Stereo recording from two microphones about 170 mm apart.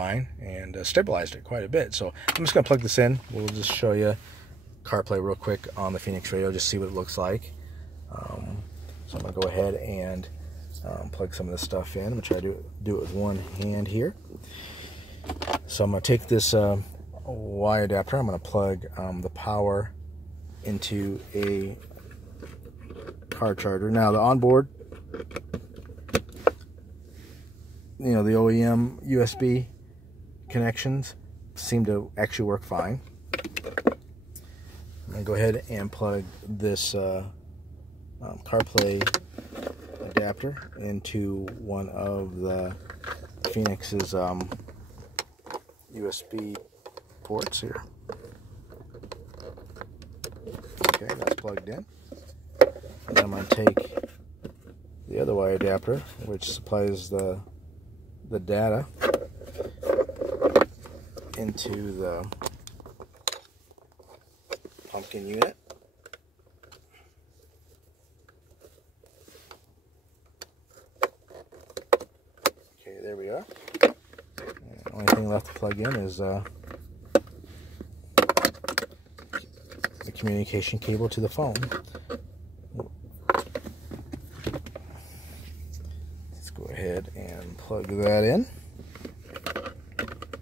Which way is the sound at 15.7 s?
25° left (ahead or behind).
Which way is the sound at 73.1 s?
25° left (ahead or behind).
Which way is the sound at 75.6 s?
15° left (ahead or behind).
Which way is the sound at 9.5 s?
25° left (ahead or behind).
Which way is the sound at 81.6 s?
15° right (ahead or behind).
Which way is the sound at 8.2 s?
15° left (ahead or behind).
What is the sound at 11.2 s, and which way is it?
Speech, 15° left (ahead or behind).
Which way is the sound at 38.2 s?
35° left (ahead or behind).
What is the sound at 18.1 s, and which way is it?
Speech, 20° left (ahead or behind).